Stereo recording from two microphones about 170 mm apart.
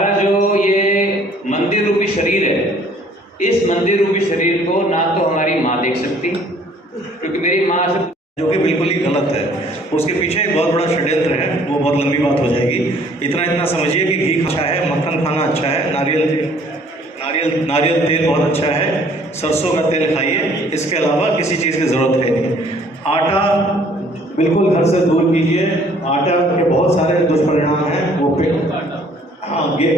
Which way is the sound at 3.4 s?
45° left (ahead or behind).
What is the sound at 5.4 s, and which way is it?
A man's voice, 45° left (ahead or behind).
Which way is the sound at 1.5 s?
45° left (ahead or behind).